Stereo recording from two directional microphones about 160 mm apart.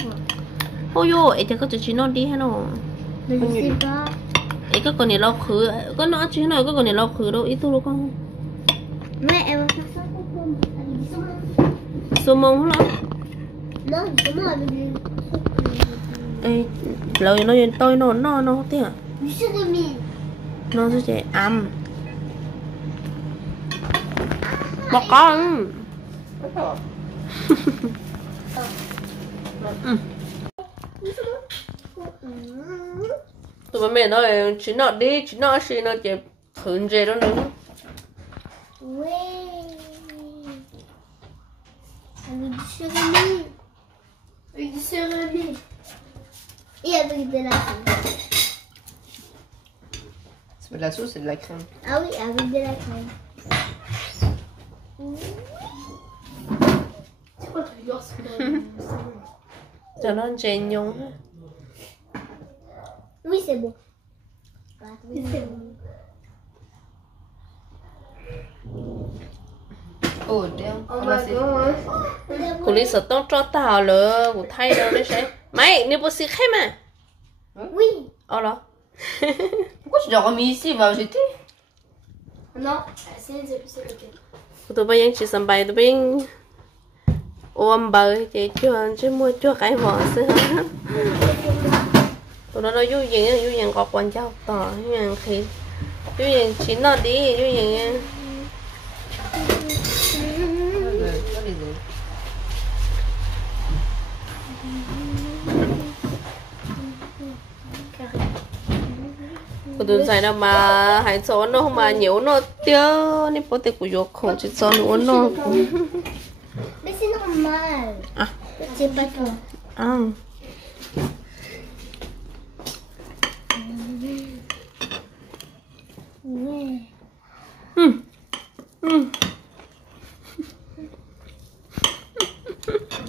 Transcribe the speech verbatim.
ô yo ấy thì có chỉ nó đi hay nó ấy có còn này lau khử có nó chứ nào có còn này lau khử đâu ít thôi đâu con mẹ em số mông hả ấy lời nó nhìn tôi nó nó nó thế à nó sẽ chạy âm bọc con tụi mẹ nói chỉ nó đi chỉ nó xí nó chạy khẩn gì đó nữa C'est de la sauce, c'est de la crème. Ah oui, avec de la crème. C'est quoi ton rigor? C'est un génion. Oui, c'est bon. Oui, c'est bon. Oh damn. Oh my god. Cô đi sợ tông cho tao lỡ, cô thay đâu đấy sẽ. Mày, nếu bố xí khai mà. Oui. Oh là. Pourquoi tu l'as remis ici? Il va jeter? Non, c'est c'est ok. Tụi bây giờ chỉ sắm bài tụi bây giờ ôm bờ chị chưa chứ mua chưa cái vỏ xưa hết. Tụi nó nói vui gì á, vui gì có quan trọng tỏ như khi vui gì chỉ nó đi vui gì. Tụi giải nào mà hải số nó mà nhiều nó tiêu nên có thể của vô khổ chỉ cho nó nó mais c'est normal ah c'est pas toi ah hum hum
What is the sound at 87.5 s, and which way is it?
Speech, 5° left (ahead or behind).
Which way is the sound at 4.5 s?
5° left (ahead or behind).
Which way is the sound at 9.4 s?
70° left (ahead or behind).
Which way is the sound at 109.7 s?
10° left (ahead or behind).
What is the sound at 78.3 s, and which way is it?
Speech, centre (ahead or behind).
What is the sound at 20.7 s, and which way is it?
Speech, centre (ahead or behind).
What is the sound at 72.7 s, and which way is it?
A woman's voice, 5° left (ahead or behind).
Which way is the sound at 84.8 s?
10° left (ahead or behind).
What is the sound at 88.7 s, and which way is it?
Speech, 10° left (ahead or behind).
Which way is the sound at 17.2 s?
10° right (ahead or behind).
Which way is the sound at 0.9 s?
5° left (ahead or behind).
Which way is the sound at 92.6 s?
15° left (ahead or behind).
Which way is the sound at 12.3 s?
15° left (ahead or behind).